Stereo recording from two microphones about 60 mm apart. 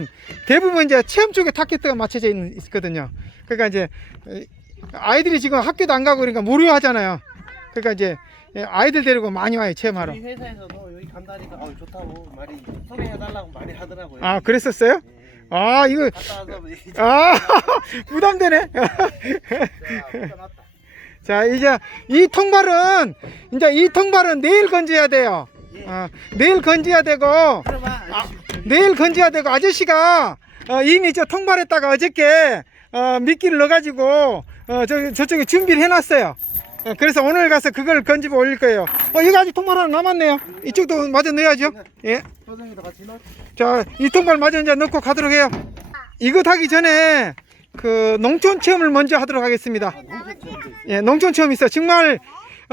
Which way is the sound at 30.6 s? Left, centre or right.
Left.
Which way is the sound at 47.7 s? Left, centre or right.
Left.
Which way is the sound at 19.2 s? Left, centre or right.
Centre.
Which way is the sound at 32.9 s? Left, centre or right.
Left.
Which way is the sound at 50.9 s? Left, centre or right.
Left.